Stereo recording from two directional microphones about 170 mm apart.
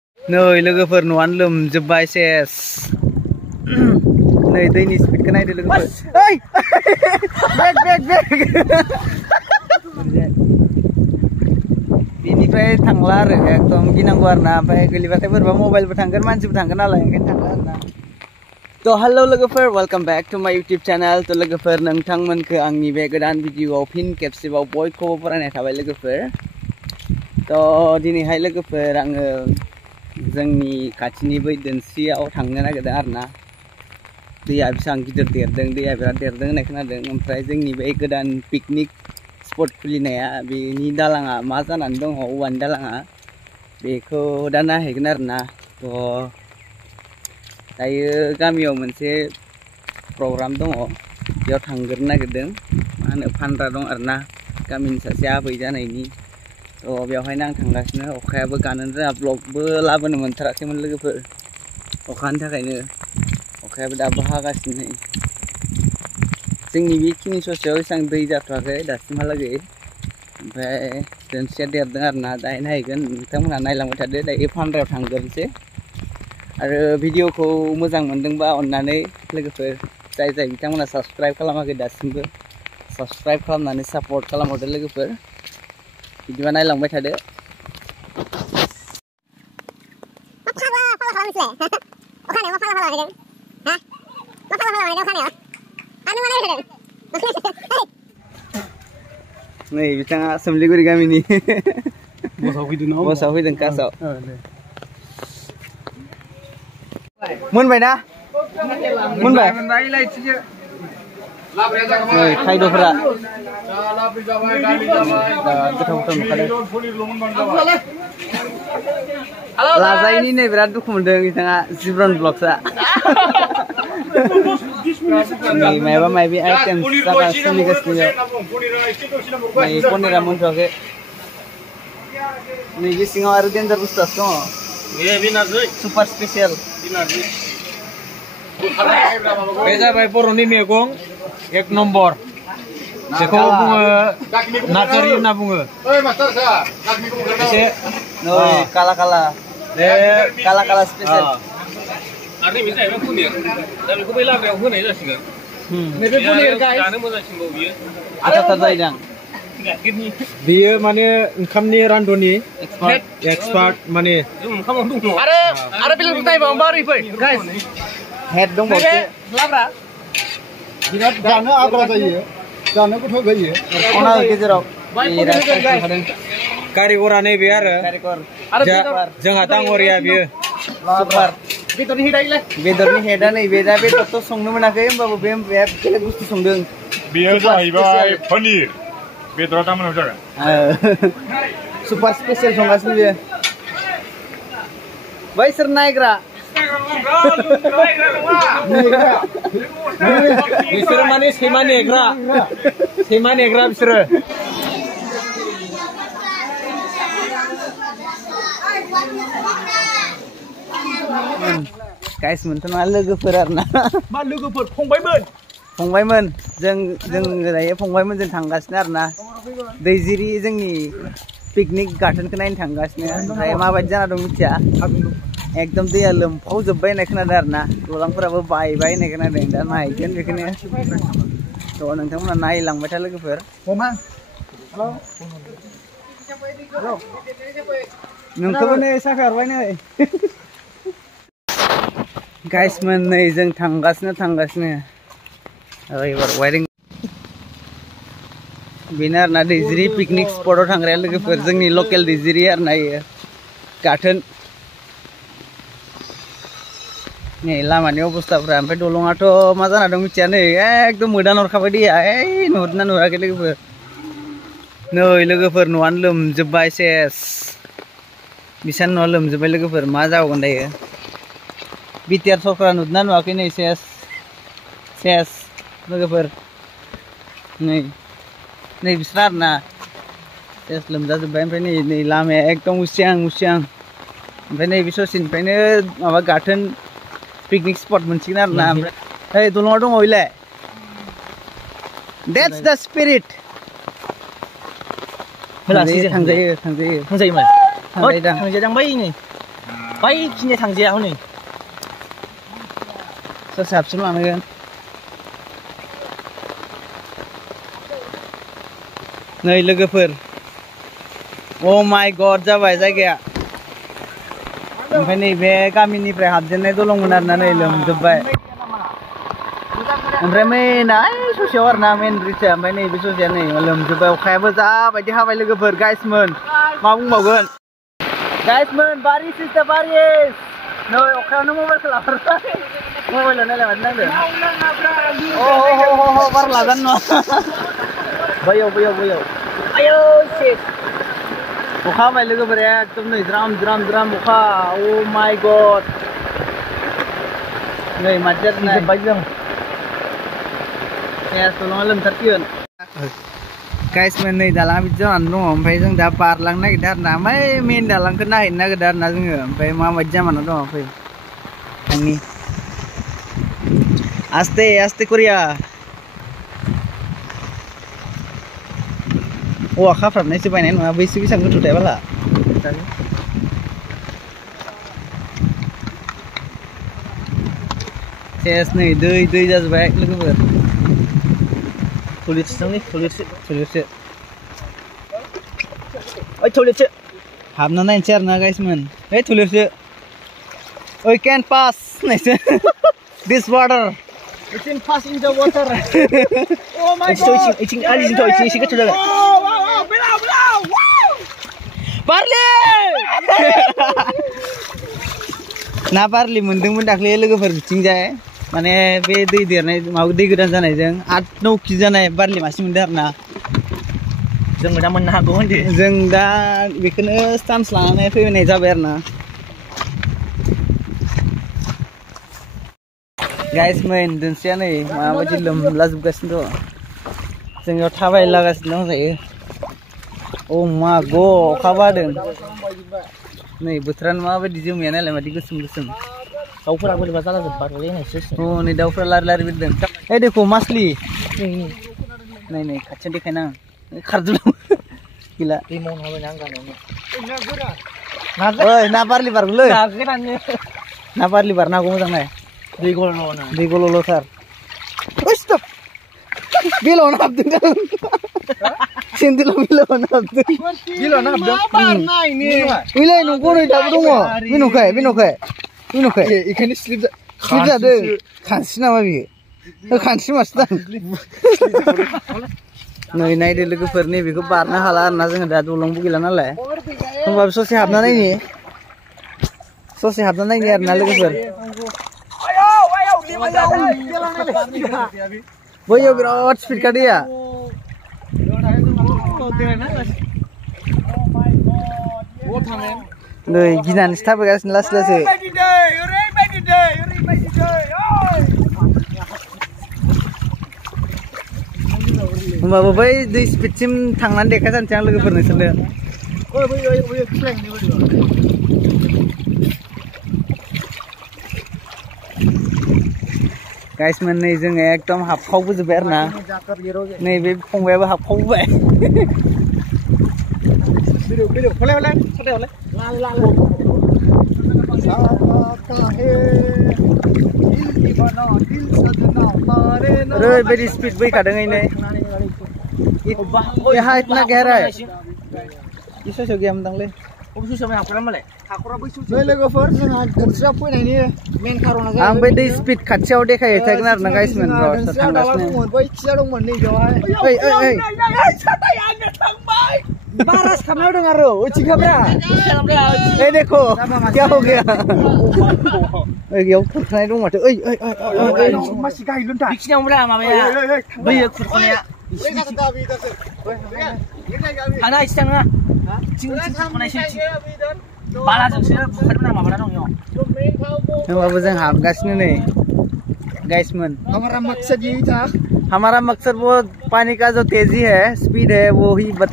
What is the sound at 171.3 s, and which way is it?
Speech, 50° right (ahead or behind).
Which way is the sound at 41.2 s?
Centre (ahead or behind).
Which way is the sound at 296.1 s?
25° right (ahead or behind).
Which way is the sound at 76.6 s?
Centre (ahead or behind).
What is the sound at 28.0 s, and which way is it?
Speech, 15° left (ahead or behind).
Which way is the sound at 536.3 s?
40° right (ahead or behind).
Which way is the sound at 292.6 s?
20° right (ahead or behind).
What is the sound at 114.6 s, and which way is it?
A man's voice, 40° right (ahead or behind).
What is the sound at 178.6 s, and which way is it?
A man's voice, 80° right.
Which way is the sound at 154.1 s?
55° right (ahead or behind).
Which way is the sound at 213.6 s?
20° right (ahead or behind).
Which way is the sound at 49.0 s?
10° right (ahead or behind).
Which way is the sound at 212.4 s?
10° right (ahead or behind).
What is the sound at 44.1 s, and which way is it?
Speech, 10° right (ahead or behind).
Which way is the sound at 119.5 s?
25° right (ahead or behind).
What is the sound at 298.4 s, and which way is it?
Speech, 30° left (ahead or behind).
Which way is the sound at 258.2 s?
20° right (ahead or behind).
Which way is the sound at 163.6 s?
35° right (ahead or behind).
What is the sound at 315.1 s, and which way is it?
Speech, 5° right (ahead or behind).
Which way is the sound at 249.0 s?
15° right (ahead or behind).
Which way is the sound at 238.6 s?
35° left (ahead or behind).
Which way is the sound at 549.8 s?
50° right (ahead or behind).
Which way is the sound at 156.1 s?
40° left (ahead or behind).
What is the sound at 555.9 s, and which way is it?
Speech, 40° right (ahead or behind).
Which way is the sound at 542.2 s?
20° right (ahead or behind).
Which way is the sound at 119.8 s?
5° right (ahead or behind).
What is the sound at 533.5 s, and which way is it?
Speech, 75° left (ahead or behind).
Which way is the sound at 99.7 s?
15° right (ahead or behind).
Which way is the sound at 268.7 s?
5° right (ahead or behind).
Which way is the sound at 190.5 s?
15° right (ahead or behind).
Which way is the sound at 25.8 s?
5° right (ahead or behind).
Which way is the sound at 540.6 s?
65° right (ahead or behind).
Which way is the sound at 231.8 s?
20° right (ahead or behind).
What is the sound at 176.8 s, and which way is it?
Speech, 50° right (ahead or behind).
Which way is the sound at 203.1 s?
40° left (ahead or behind).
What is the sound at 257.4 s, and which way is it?
Speech, 10° right (ahead or behind).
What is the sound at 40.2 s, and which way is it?
Speech, 15° right (ahead or behind).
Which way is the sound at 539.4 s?
45° right (ahead or behind).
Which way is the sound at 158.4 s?
5° right (ahead or behind).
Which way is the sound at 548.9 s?
45° right (ahead or behind).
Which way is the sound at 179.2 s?
65° right (ahead or behind).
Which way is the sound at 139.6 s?
65° right (ahead or behind).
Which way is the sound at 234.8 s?
5° right (ahead or behind).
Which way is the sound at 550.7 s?
65° right (ahead or behind).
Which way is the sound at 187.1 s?
50° right (ahead or behind).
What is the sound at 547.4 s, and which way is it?
Speech, 30° right (ahead or behind).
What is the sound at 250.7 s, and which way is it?
Speech, 15° right (ahead or behind).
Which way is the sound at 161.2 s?
35° right (ahead or behind).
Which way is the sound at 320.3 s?
5° left (ahead or behind).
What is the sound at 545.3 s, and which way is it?
Speech, 70° right (ahead or behind).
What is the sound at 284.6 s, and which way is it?
Speech, 10° right (ahead or behind).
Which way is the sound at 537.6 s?
70° left (ahead or behind).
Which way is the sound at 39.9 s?
25° right (ahead or behind).